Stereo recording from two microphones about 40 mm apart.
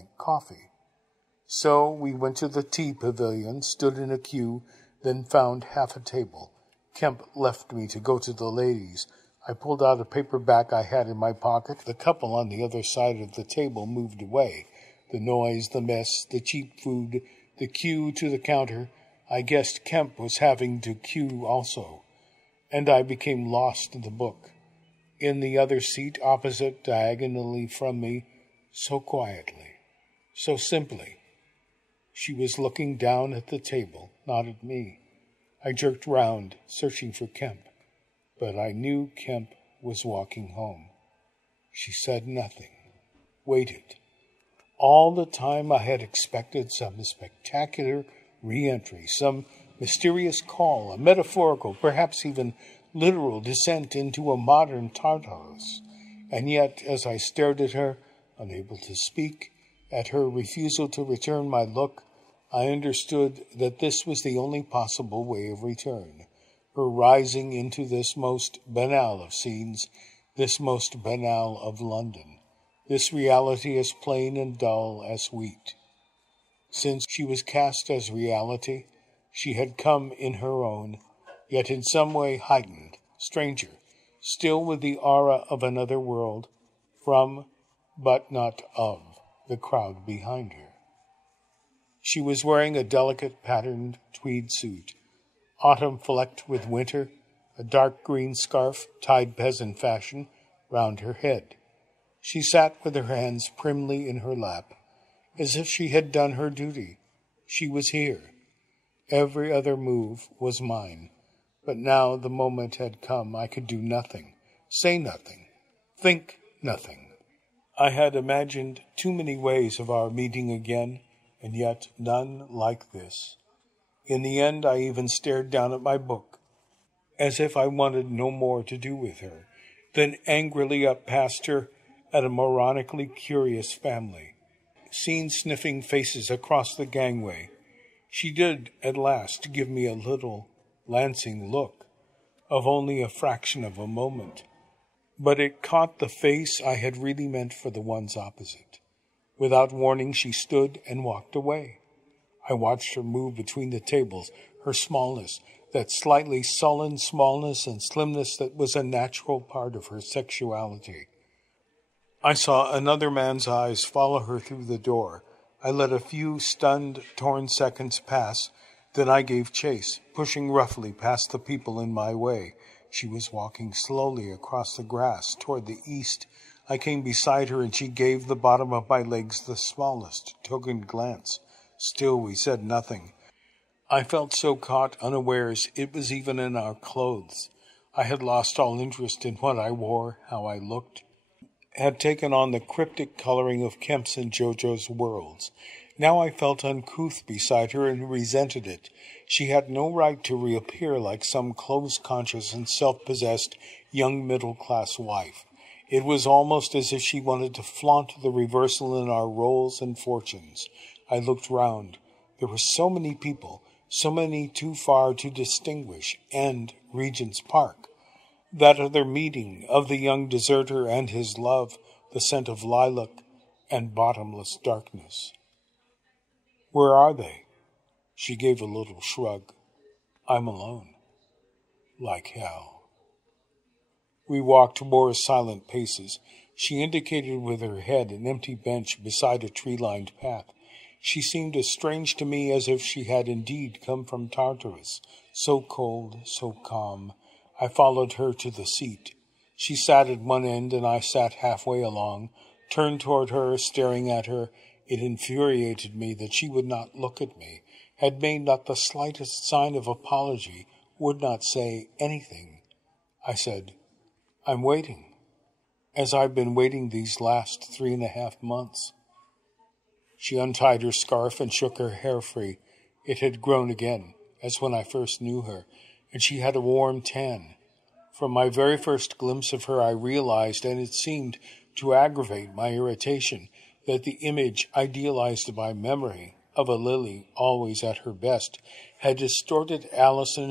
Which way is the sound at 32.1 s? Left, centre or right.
Left.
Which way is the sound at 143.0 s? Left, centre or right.
Left.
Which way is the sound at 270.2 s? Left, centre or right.
Centre.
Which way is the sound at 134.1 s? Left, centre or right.
Centre.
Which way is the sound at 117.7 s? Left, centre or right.
Left.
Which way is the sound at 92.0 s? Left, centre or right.
Centre.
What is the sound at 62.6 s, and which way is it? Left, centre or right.
A man's voice, centre.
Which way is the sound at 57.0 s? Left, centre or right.
Centre.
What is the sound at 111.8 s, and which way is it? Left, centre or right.
A man's voice, left.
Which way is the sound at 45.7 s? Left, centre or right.
Left.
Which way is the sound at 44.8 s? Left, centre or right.
Left.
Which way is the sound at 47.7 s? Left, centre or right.
Left.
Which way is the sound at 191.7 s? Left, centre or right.
Centre.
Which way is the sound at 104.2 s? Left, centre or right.
Left.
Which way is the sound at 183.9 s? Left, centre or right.
Centre.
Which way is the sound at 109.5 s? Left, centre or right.
Centre.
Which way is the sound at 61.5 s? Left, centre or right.
Left.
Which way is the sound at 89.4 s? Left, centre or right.
Centre.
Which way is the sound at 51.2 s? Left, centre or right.
Centre.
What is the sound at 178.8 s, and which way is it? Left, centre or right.
Speech, centre.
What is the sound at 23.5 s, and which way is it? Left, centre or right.
A man's voice, left.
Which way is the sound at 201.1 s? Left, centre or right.
Centre.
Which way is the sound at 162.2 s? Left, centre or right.
Centre.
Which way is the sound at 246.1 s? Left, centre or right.
Centre.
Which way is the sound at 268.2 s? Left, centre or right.
Centre.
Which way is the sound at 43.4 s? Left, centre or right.
Left.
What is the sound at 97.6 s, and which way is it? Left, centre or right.
Speech, centre.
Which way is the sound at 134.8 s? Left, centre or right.
Left.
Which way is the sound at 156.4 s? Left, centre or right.
Centre.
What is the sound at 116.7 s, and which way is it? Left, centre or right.
A man's voice, centre.